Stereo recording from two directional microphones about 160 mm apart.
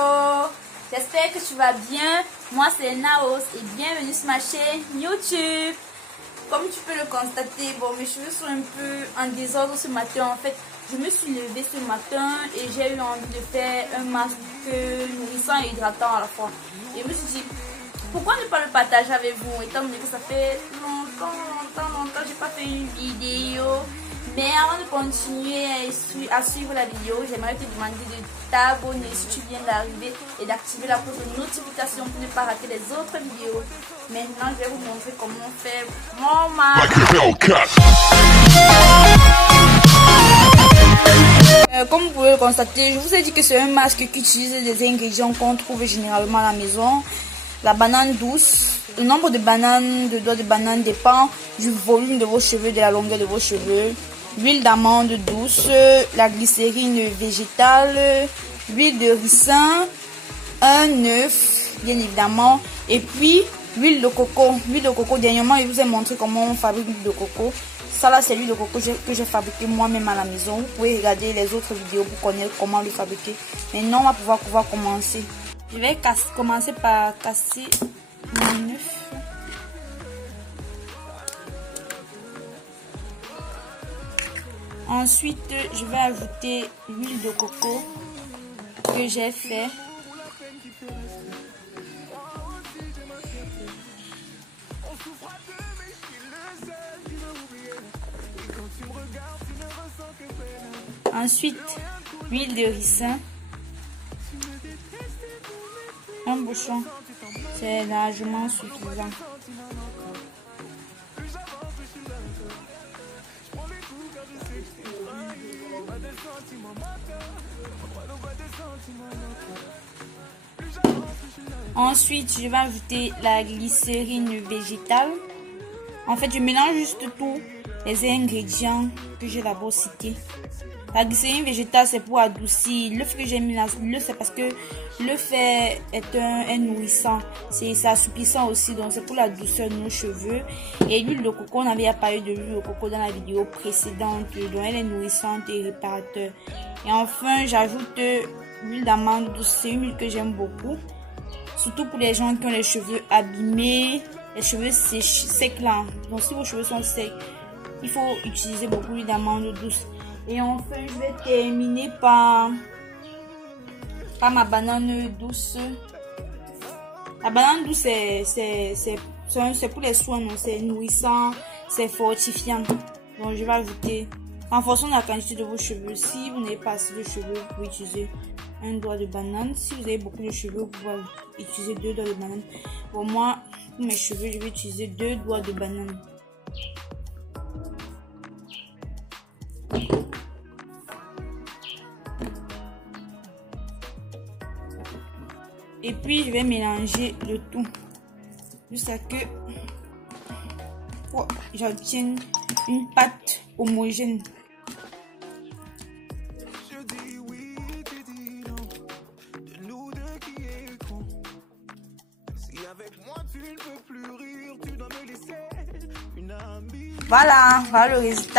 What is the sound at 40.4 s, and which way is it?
Music, centre (ahead or behind).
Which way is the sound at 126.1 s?
45° right (ahead or behind).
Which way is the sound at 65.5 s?
20° right (ahead or behind).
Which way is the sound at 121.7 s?
50° right (ahead or behind).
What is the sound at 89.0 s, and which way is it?
Speech, 35° right (ahead or behind).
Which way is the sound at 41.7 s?
15° right (ahead or behind).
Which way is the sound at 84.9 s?
45° right (ahead or behind).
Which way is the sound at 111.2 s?
Centre (ahead or behind).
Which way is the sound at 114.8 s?
Centre (ahead or behind).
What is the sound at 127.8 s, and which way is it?
Speech, 55° right (ahead or behind).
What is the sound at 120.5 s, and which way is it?
Music, centre (ahead or behind).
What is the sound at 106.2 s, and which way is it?
Speech, 40° right (ahead or behind).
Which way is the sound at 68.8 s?
25° right (ahead or behind).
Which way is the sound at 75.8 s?
35° right (ahead or behind).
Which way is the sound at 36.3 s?
10° right (ahead or behind).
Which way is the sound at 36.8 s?
Centre (ahead or behind).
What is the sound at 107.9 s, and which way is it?
Speech, 40° right (ahead or behind).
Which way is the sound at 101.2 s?
40° right (ahead or behind).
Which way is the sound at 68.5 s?
5° right (ahead or behind).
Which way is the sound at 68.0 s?
25° right (ahead or behind).